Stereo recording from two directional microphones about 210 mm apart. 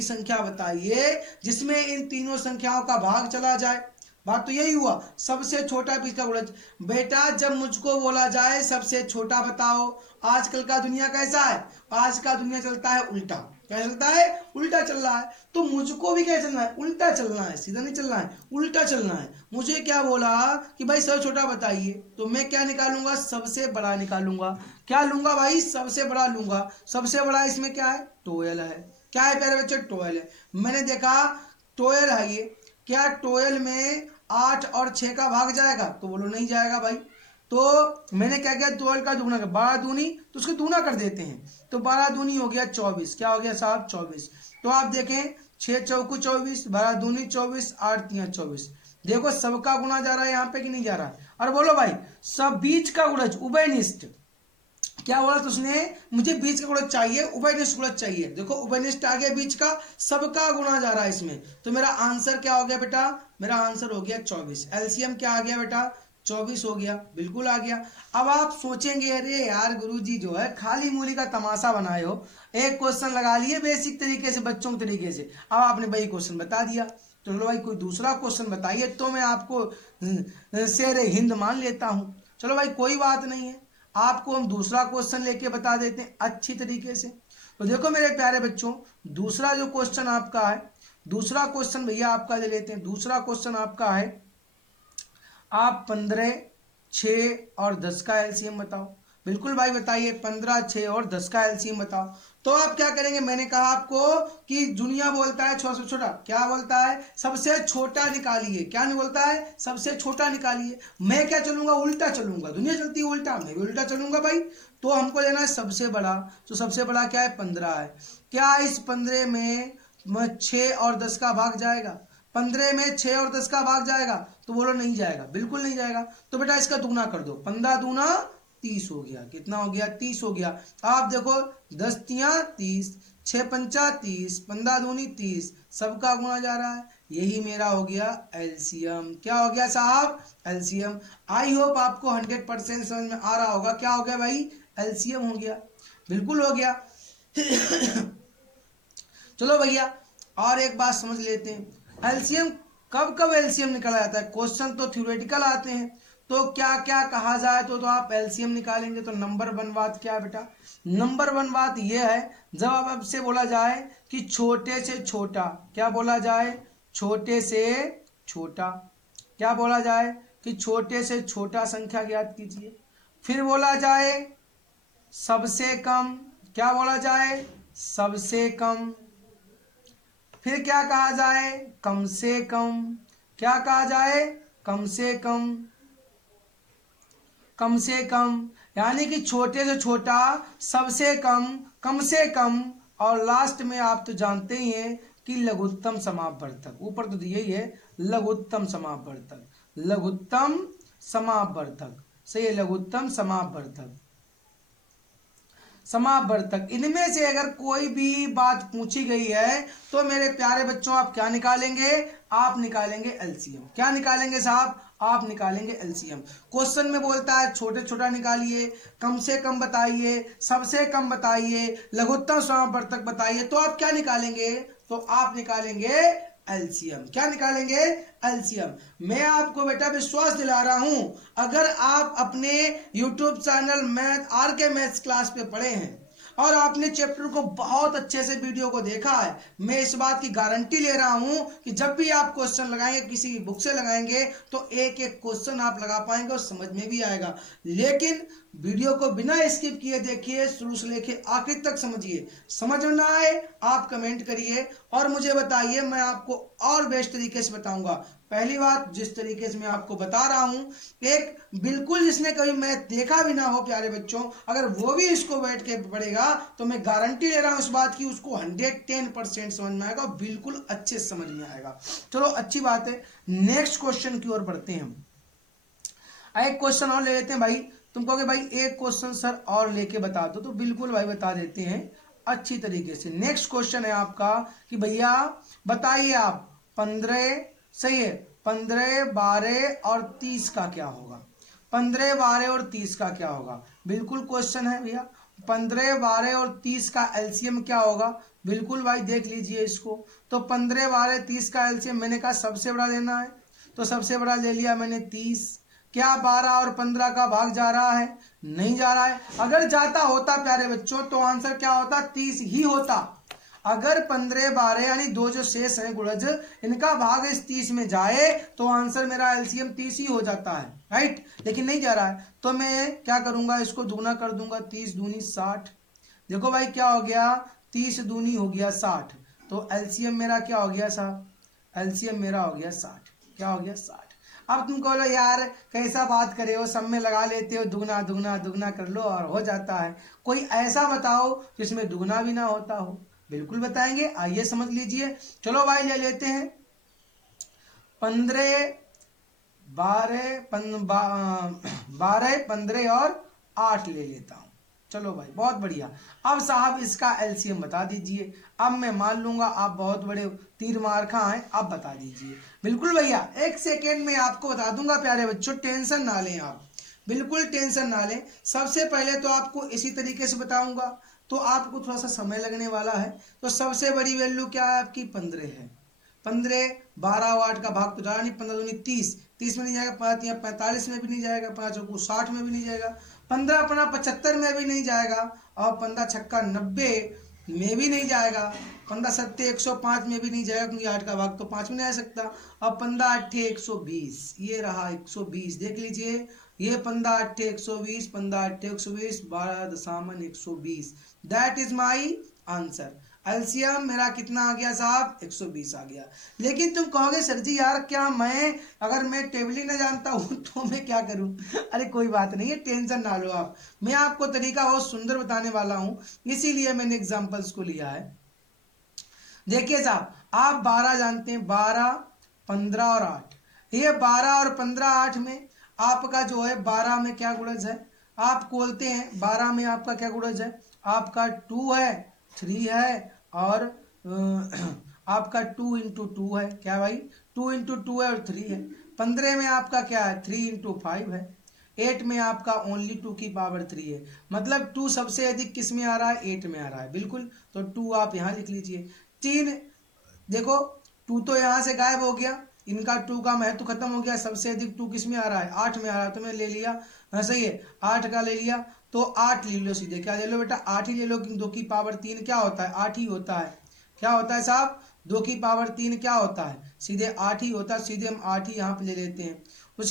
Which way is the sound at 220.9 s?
10° right (ahead or behind).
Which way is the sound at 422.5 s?
10° right (ahead or behind).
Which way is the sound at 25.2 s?
15° right (ahead or behind).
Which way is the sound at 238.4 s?
20° right (ahead or behind).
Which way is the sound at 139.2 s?
15° right (ahead or behind).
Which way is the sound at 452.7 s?
15° right (ahead or behind).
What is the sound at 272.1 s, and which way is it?
Speech, 10° right (ahead or behind).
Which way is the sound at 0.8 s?
25° right (ahead or behind).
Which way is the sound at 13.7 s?
25° right (ahead or behind).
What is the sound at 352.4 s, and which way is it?
A man's voice, 10° right (ahead or behind).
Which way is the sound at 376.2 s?
15° right (ahead or behind).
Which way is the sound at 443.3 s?
10° right (ahead or behind).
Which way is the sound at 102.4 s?
20° right (ahead or behind).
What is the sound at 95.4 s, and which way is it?
Speech, 15° right (ahead or behind).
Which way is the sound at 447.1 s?
15° right (ahead or behind).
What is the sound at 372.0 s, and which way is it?
A man's voice, 10° right (ahead or behind).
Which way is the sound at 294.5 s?
5° right (ahead or behind).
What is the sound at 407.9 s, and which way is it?
Speech, centre (ahead or behind).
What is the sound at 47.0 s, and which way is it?
Speech, 10° right (ahead or behind).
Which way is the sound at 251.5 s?
20° right (ahead or behind).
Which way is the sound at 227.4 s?
20° right (ahead or behind).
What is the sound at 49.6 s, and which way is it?
Speech, 10° right (ahead or behind).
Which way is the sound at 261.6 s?
15° right (ahead or behind).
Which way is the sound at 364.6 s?
15° right (ahead or behind).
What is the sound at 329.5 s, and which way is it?
Speech, 10° right (ahead or behind).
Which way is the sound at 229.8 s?
20° right (ahead or behind).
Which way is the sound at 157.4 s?
10° right (ahead or behind).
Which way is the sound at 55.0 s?
10° right (ahead or behind).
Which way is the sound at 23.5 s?
15° right (ahead or behind).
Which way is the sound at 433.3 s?
10° right (ahead or behind).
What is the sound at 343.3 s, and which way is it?
Speech, 10° right (ahead or behind).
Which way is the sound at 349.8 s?
10° right (ahead or behind).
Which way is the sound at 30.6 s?
20° right (ahead or behind).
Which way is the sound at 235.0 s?
20° right (ahead or behind).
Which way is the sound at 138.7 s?
25° right (ahead or behind).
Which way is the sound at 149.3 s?
15° right (ahead or behind).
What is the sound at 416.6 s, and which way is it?
A woman's voice, 15° right (ahead or behind).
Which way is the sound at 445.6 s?
15° right (ahead or behind).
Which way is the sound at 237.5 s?
Centre (ahead or behind).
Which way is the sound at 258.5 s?
15° right (ahead or behind).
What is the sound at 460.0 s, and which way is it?
A man's voice, 15° right (ahead or behind).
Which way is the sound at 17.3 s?
20° right (ahead or behind).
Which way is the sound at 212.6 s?
10° right (ahead or behind).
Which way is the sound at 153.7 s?
10° right (ahead or behind).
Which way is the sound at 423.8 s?
15° right (ahead or behind).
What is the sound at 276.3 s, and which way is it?
Speech, 10° right (ahead or behind).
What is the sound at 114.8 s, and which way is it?
Speech, 15° right (ahead or behind).